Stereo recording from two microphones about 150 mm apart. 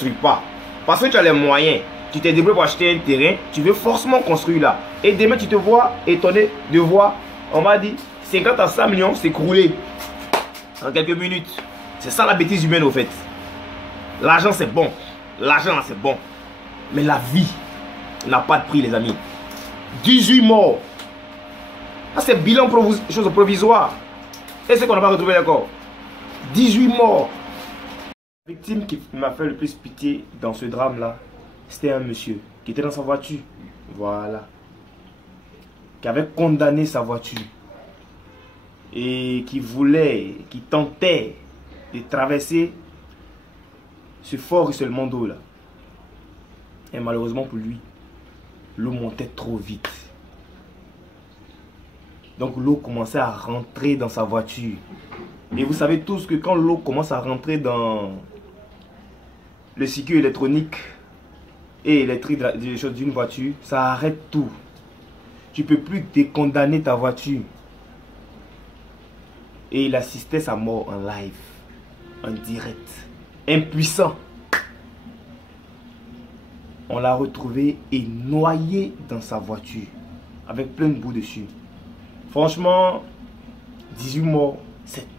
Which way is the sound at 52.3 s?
5° left (ahead or behind).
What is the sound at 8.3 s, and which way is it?
Speech, 5° left (ahead or behind).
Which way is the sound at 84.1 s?
5° left (ahead or behind).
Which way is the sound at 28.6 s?
5° right (ahead or behind).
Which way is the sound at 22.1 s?
Centre (ahead or behind).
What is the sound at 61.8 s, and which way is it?
Speech, 5° left (ahead or behind).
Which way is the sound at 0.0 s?
20° left (ahead or behind).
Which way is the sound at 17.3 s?
15° left (ahead or behind).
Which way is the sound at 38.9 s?
5° left (ahead or behind).